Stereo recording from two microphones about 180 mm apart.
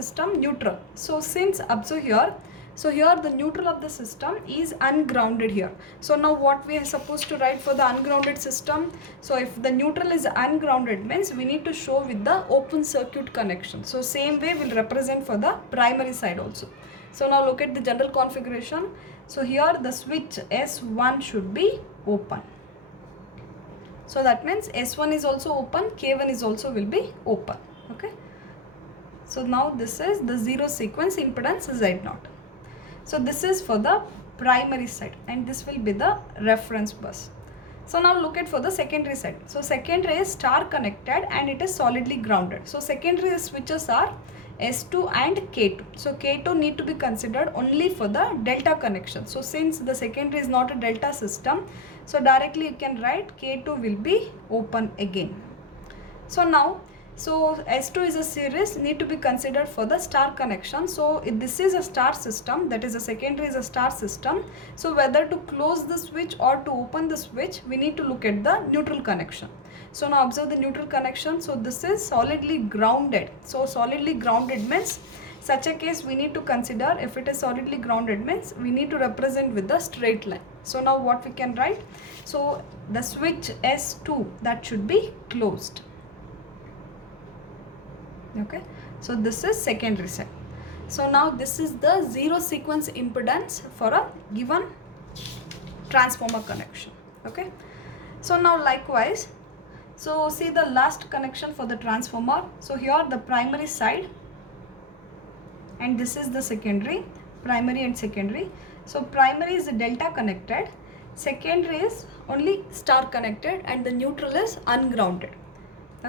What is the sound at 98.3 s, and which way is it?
A woman's voice, 65° left (ahead or behind).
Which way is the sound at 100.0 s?
50° left (ahead or behind).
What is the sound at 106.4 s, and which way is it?
A woman's voice, 55° left (ahead or behind).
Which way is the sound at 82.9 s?
55° left (ahead or behind).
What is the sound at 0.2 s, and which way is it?
A woman's voice, 55° left (ahead or behind).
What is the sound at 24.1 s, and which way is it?
A woman's voice, 60° left (ahead or behind).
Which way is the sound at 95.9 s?
60° left (ahead or behind).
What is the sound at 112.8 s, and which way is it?
A woman's voice, 60° left (ahead or behind).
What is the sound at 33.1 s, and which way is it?
A woman's voice, 50° left (ahead or behind).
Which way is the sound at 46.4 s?
55° left (ahead or behind).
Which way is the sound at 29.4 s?
55° left (ahead or behind).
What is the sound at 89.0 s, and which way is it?
A woman's voice, 55° left (ahead or behind).